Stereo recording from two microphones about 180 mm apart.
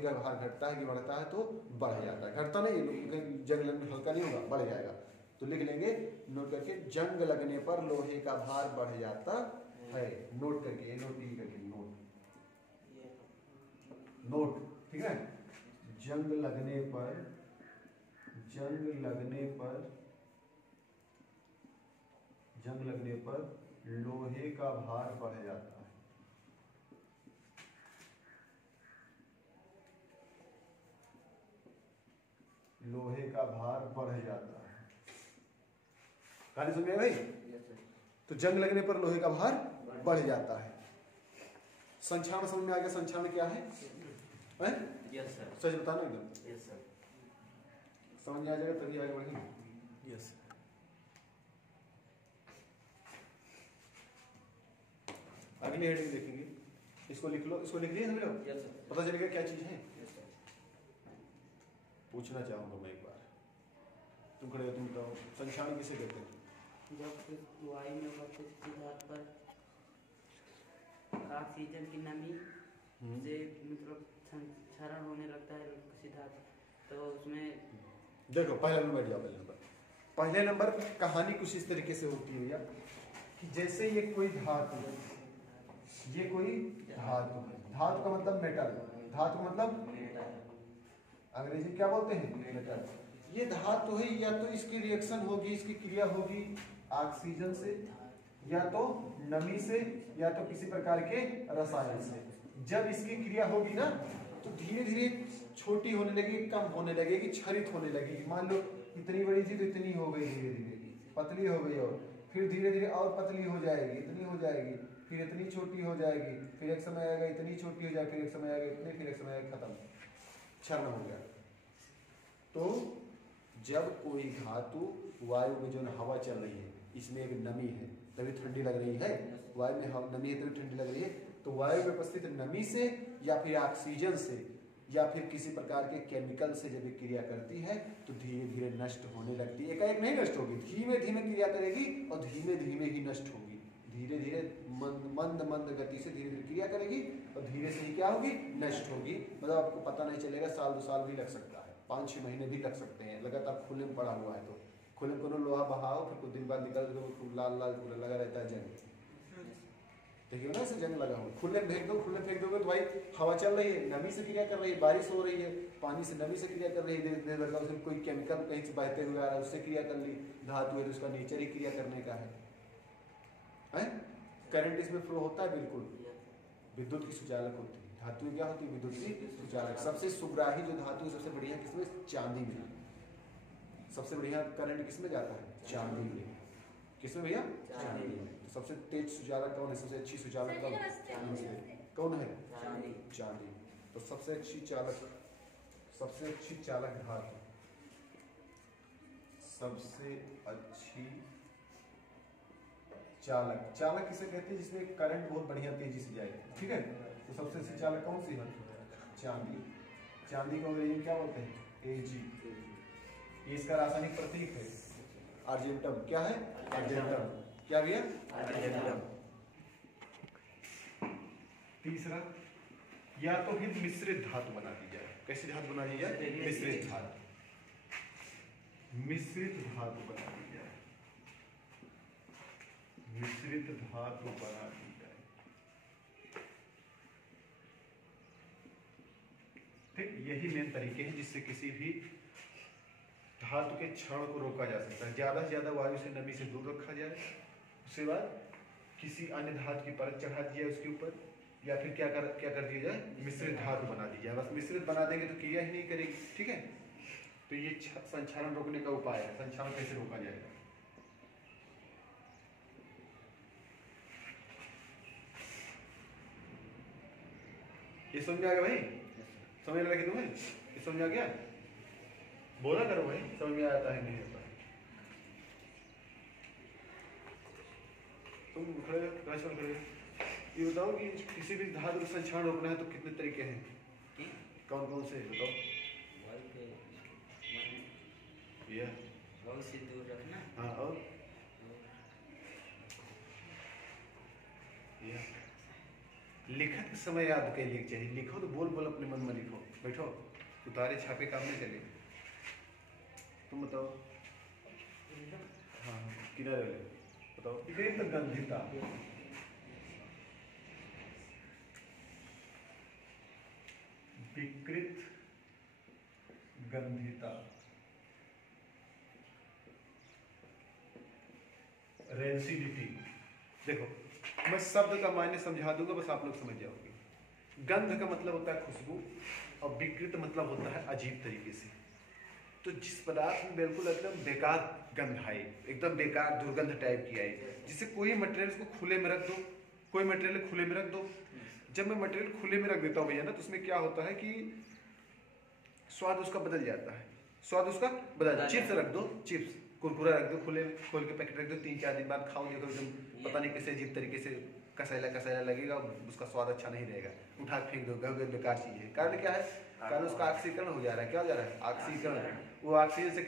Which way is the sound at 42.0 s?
25° left (ahead or behind).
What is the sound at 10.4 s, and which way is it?
A man's voice, 20° left (ahead or behind).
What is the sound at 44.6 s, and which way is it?
A man's voice, 35° left (ahead or behind).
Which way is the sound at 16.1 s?
Centre (ahead or behind).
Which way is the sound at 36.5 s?
10° left (ahead or behind).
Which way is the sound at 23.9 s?
Centre (ahead or behind).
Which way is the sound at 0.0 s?
30° left (ahead or behind).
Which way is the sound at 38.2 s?
20° left (ahead or behind).